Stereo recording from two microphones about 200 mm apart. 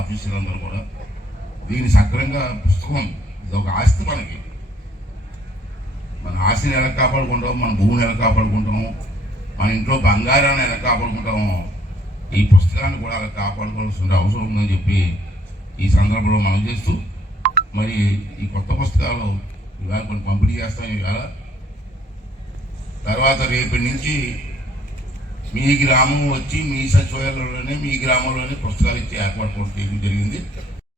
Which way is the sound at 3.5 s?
50° left (ahead or behind).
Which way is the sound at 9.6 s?
50° left (ahead or behind).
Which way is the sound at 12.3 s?
50° left (ahead or behind).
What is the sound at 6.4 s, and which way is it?
A man's voice, 50° left (ahead or behind).